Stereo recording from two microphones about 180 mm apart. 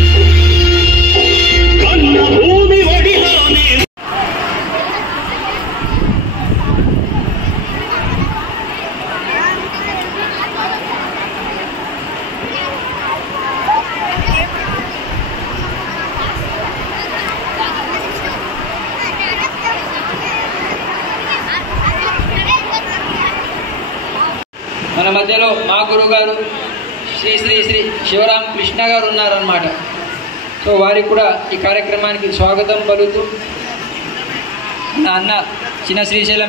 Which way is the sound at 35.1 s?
70° right (ahead or behind).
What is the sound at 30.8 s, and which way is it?
A man's voice, 75° right (ahead or behind).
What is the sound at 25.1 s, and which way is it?
A man's voice, 80° right.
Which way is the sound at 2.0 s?
45° right (ahead or behind).